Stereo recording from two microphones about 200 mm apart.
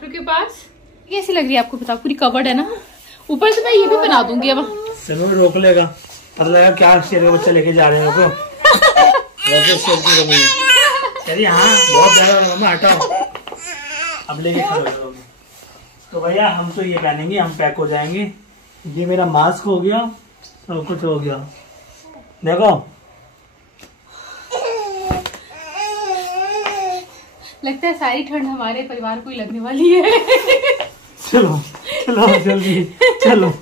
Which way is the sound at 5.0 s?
55° left (ahead or behind).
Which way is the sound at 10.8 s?
45° left (ahead or behind).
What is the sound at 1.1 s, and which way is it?
A woman's voice, 5° left (ahead or behind).